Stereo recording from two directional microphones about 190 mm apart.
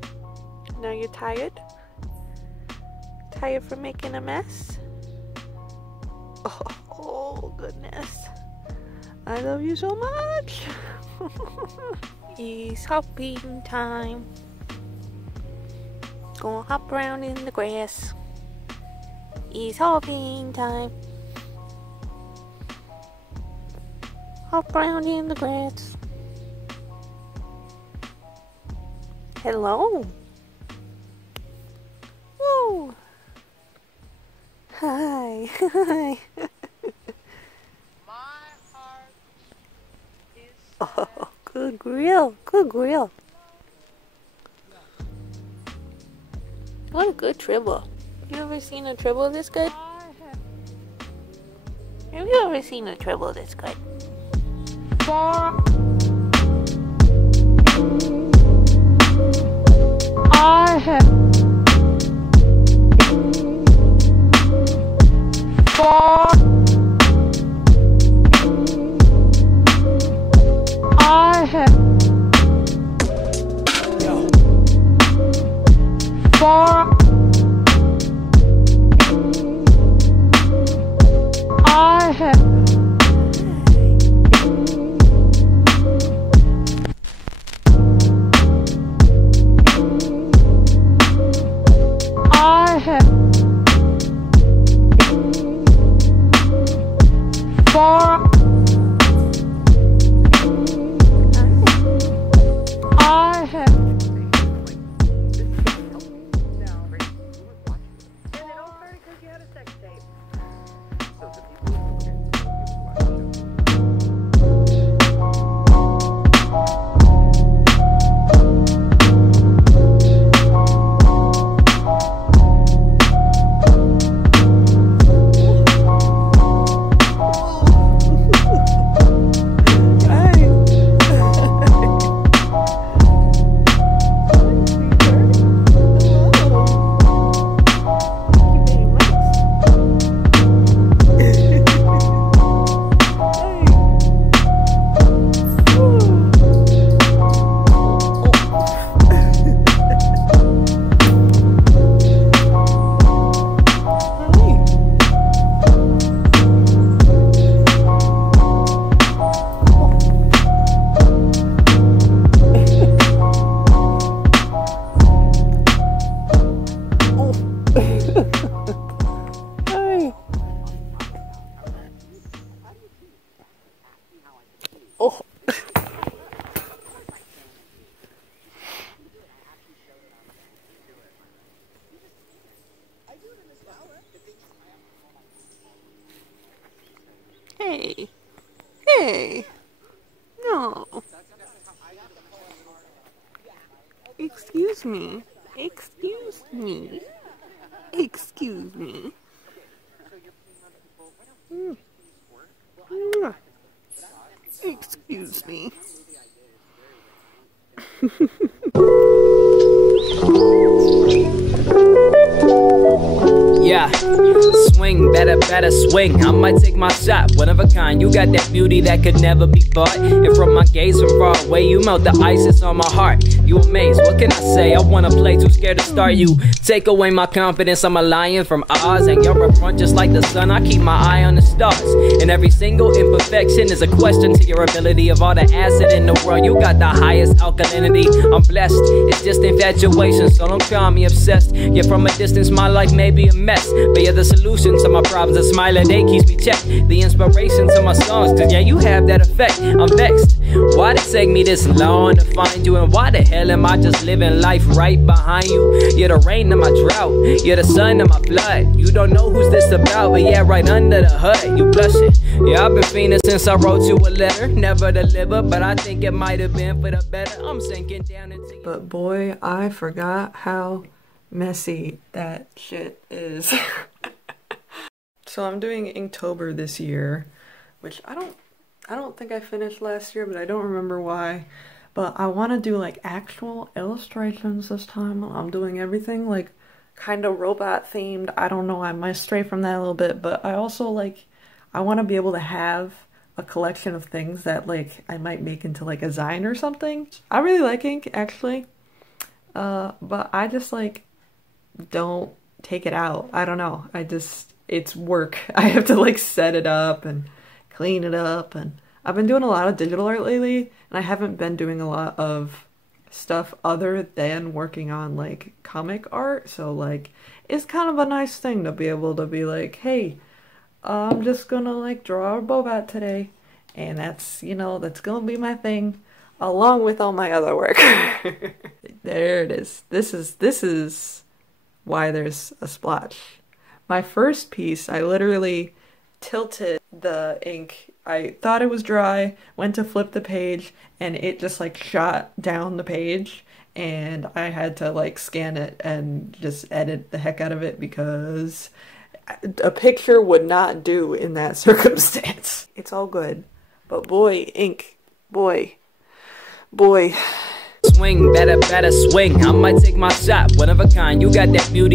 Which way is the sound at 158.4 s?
Centre (ahead or behind).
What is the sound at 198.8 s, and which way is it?
Speech, 5° right (ahead or behind).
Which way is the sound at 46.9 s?
30° left (ahead or behind).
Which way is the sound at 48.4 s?
25° right (ahead or behind).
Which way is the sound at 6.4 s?
Centre (ahead or behind).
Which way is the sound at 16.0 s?
Centre (ahead or behind).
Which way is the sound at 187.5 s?
25° right (ahead or behind).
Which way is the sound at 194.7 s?
15° right (ahead or behind).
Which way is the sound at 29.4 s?
15° right (ahead or behind).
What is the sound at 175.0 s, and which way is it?
Throat clearing, 10° left (ahead or behind).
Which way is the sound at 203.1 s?
5° right (ahead or behind).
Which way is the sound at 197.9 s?
15° right (ahead or behind).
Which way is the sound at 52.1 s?
5° right (ahead or behind).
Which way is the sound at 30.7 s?
Centre (ahead or behind).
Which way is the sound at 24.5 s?
15° right (ahead or behind).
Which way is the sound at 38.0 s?
Centre (ahead or behind).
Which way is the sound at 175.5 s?
Centre (ahead or behind).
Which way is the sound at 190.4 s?
10° right (ahead or behind).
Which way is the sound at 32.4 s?
15° left (ahead or behind).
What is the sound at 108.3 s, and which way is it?
Music, 5° left (ahead or behind).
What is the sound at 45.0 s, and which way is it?
Music, centre (ahead or behind).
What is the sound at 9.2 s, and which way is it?
Speech, centre (ahead or behind).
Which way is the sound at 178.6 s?
10° right (ahead or behind).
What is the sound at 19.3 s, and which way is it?
Speech, centre (ahead or behind).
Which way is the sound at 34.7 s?
15° left (ahead or behind).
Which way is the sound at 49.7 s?
Centre (ahead or behind).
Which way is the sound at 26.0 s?
Centre (ahead or behind).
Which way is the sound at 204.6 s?
20° right (ahead or behind).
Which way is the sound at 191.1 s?
35° right (ahead or behind).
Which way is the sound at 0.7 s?
5° left (ahead or behind).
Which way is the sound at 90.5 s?
Centre (ahead or behind).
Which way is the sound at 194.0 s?
20° right (ahead or behind).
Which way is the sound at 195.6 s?
15° right (ahead or behind).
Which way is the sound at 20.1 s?
20° right (ahead or behind).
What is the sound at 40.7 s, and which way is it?
Speech, 15° left (ahead or behind).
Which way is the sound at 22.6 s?
Centre (ahead or behind).